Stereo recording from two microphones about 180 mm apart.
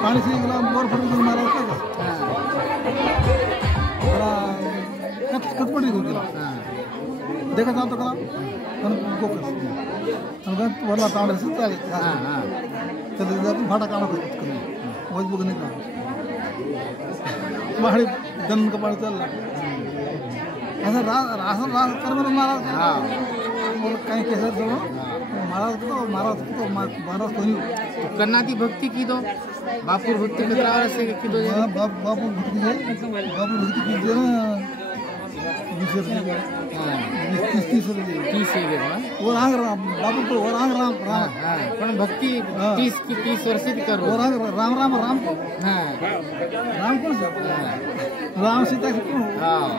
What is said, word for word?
पाणी सिंगला बोर फुटून मारा होता का कच कचपटी होती देखा चालतो का कोकस वरला तांबडा चालेल तर आपण फाटा काढत वज बघ नाही का पहाडी दन का पाणी चालला असं रास रास रास कर मारा काही केसर जवळ महाराज तो महाराज तो महाराज कोई करना थी भक्ति की तो बापुर भक्ति के तरह से की तो बाप बापुर भक्ति है बापुर भक्ति की जो ना विशेष है तीस तीस से तीस से और आंग राम बापुर तो और आंग राम राम हां पण भक्ति तीस की तीस वर्ष से कर और आंग राम राम राम हां राम कौन सा राम सीता की हां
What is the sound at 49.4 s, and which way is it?
Speech, 25° left (ahead or behind).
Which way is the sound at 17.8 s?
5° left (ahead or behind).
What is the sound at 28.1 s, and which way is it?
Speech, 25° left (ahead or behind).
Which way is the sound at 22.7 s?
25° left (ahead or behind).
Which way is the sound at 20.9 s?
5° left (ahead or behind).